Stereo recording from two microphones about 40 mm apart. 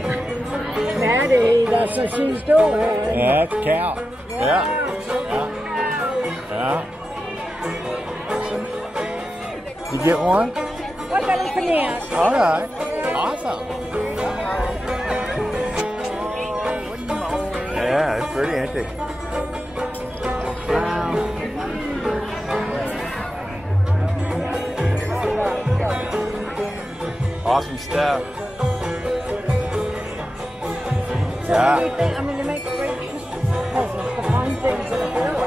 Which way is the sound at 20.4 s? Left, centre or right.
Centre.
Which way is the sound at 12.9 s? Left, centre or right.
Right.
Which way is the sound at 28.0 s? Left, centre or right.
Centre.